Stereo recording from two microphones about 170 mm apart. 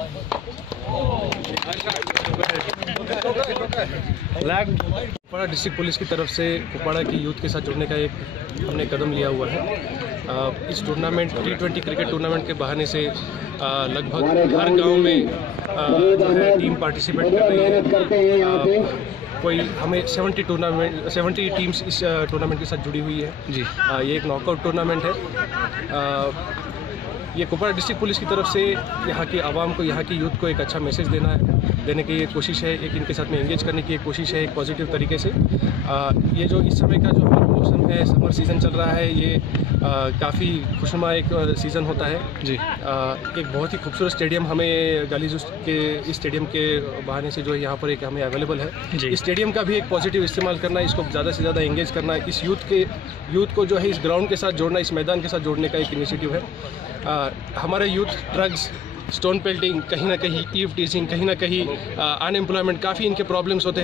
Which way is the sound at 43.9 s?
30° right (ahead or behind).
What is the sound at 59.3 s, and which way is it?
A man's voice, 5° right (ahead or behind).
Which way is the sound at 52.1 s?
35° right (ahead or behind).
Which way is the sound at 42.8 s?
5° right (ahead or behind).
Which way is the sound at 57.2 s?
35° right (ahead or behind).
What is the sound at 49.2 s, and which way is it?
Speech, 35° right (ahead or behind).